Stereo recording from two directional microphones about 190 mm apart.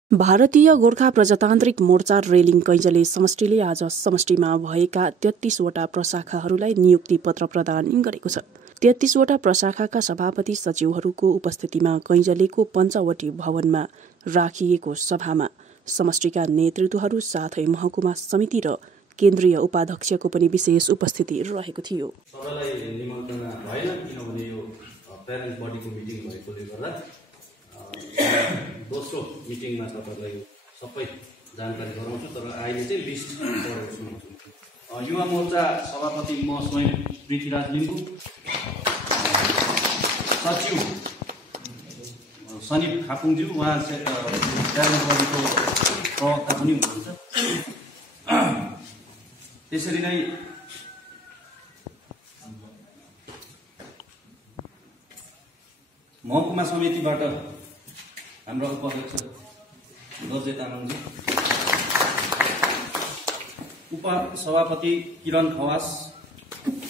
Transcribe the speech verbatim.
भारतीय गोर्खा प्रजातान्त्रिक मोर्चा रेलिङ कैंजले समष्टिले आज समष्टिमा भएका तेत्तीसवटा प्रशाखाहरूलाई नियुक्ति पत्र प्रदान गरेको छ। तेत्तीसवटा प्रशाखाका सभापति सचिवहरूको उपस्थितिमा कैंजलेको पञ्चवटी भवनमा राखिएको सभामा समष्टिका नेतृत्वहरू साथै महकुमा समिति र केन्द्रीय उपाध्यक्षको पनि विशेष उपस्थिति रहेको थियो। सबैलाई निमन्त्रणा भएन किनभने यो प्यारेन्ट बडीको मिटिङ भएकोले गर्दा दोस्रो मिटिङमा तपाईलाई सबै जानकारी गराउँछु, तर अहिले चाहिँ लिस्ट पढेको सुनाउँछु। युवा मोर्चा सभापति म स्वयं पृथ्वीराज लिम्बू, सचिव सनिप खापुङज्यू, उहाँ प्यारेन्ट बडीको प्रवक्ता पनि हुनुहुन्छ। त्यसरी नै महकुमा समितिबाट हाम्रो उपाध्यक्ष दर्जे तामाङजी, उपसभापति किरण खवास,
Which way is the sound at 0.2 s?
40° right (ahead or behind).